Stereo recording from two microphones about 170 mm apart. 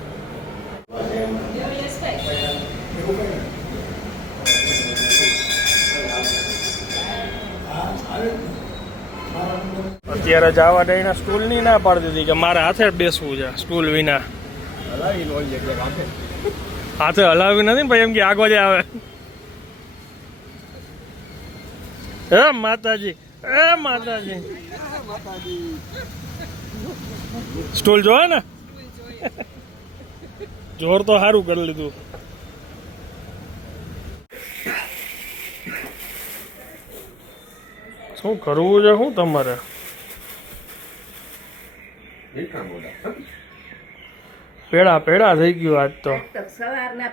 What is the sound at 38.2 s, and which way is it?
Speech, 20° left (ahead or behind).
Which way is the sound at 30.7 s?
45° right (ahead or behind).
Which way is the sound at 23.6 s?
25° right (ahead or behind).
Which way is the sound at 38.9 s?
10° left (ahead or behind).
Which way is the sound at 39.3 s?
30° left (ahead or behind).